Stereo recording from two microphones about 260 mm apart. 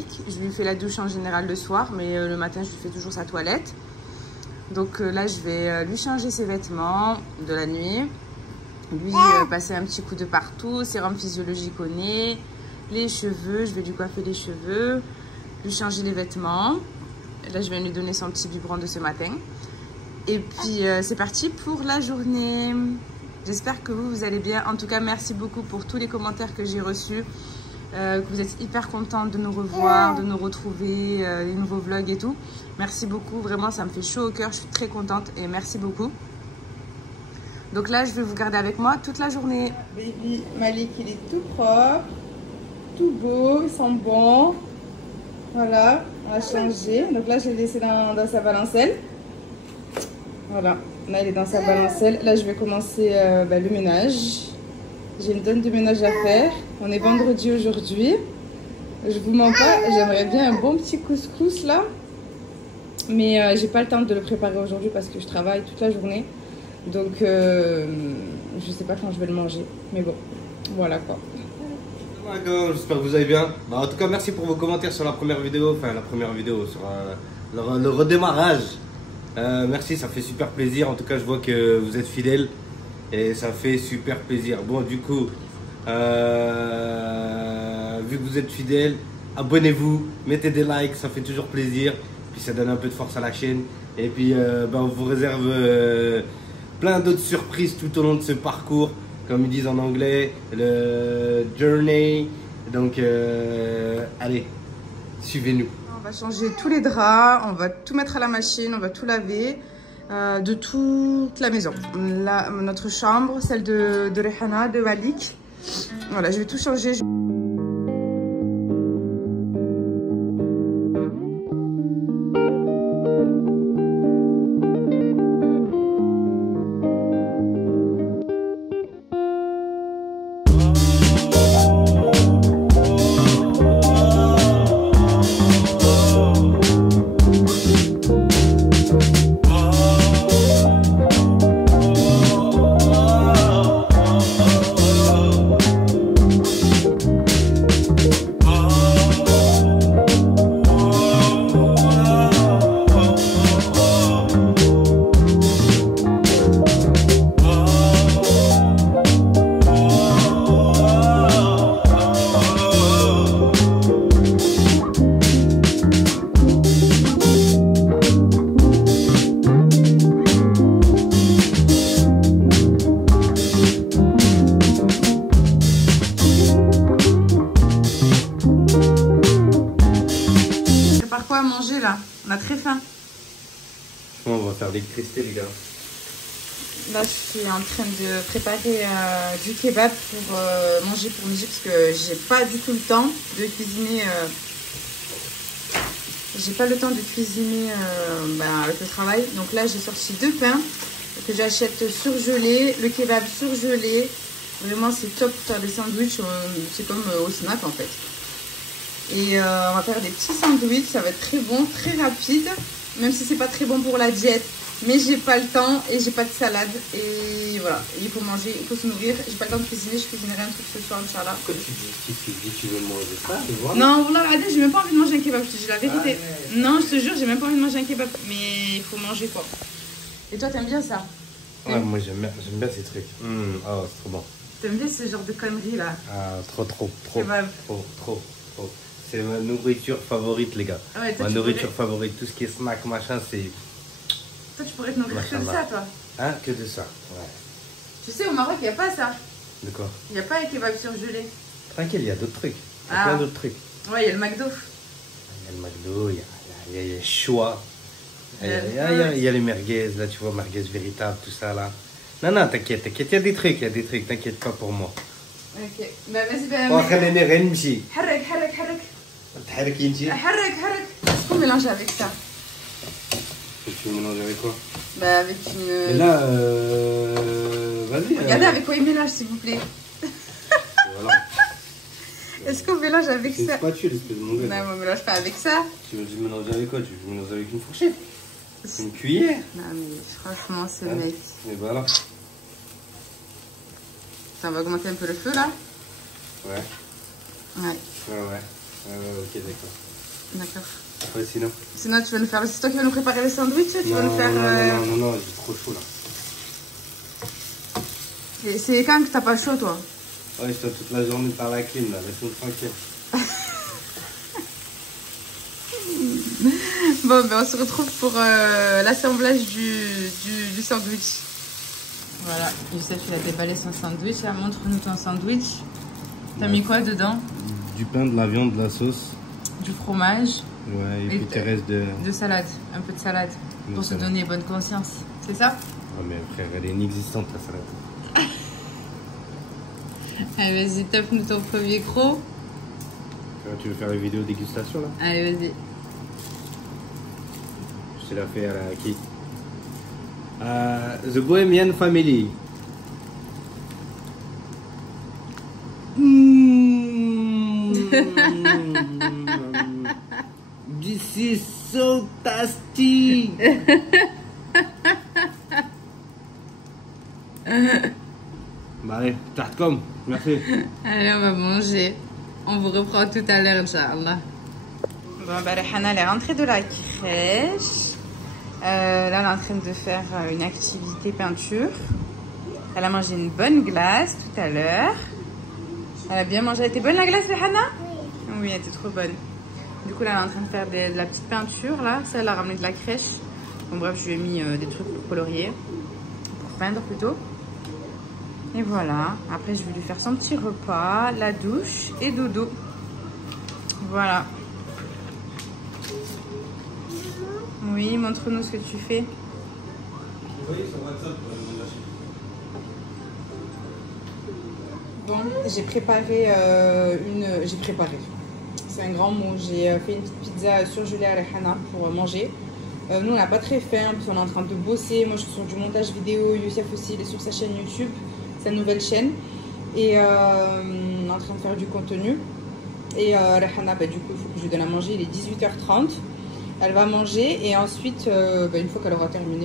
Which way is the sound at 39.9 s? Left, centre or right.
Left.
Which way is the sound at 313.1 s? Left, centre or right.
Centre.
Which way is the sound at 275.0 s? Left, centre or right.
Centre.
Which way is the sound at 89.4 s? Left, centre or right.
Centre.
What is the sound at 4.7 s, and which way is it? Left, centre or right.
Speech, centre.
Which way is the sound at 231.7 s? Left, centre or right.
Centre.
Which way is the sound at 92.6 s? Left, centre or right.
Centre.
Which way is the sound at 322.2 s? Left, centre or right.
Centre.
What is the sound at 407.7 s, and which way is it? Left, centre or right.
A woman's voice, centre.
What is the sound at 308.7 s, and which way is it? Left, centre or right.
Speech, centre.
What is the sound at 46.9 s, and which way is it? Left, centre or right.
A woman's voice, left.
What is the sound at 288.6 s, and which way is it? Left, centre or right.
A woman's voice, centre.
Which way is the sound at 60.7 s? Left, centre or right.
Left.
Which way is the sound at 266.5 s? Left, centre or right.
Centre.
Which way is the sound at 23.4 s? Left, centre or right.
Centre.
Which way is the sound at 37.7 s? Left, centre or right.
Centre.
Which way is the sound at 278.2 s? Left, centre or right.
Centre.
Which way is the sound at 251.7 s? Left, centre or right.
Centre.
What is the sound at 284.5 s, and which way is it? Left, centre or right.
A woman's voice, centre.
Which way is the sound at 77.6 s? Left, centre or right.
Centre.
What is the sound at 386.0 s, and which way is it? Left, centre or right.
A woman's voice, centre.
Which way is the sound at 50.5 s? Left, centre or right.
Left.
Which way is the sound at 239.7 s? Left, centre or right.
Centre.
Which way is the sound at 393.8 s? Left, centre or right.
Centre.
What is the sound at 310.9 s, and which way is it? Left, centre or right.
Speech, centre.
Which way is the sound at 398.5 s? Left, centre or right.
Centre.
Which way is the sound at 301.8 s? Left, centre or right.
Centre.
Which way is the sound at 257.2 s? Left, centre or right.
Centre.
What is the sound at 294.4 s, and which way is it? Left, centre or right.
A woman's voice, centre.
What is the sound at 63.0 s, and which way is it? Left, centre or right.
A woman's voice, centre.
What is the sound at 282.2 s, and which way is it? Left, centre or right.
Speech, centre.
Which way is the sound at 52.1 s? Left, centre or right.
Centre.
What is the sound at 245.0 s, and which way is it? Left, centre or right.
Speech, centre.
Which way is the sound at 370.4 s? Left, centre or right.
Left.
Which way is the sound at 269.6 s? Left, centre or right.
Centre.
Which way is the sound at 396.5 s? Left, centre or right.
Centre.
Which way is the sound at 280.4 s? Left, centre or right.
Centre.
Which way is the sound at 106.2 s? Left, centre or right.
Centre.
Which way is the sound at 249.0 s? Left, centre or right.
Centre.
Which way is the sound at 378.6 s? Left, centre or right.
Centre.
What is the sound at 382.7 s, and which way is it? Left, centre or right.
A woman's voice, centre.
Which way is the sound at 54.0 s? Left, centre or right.
Centre.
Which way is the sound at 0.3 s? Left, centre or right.
Centre.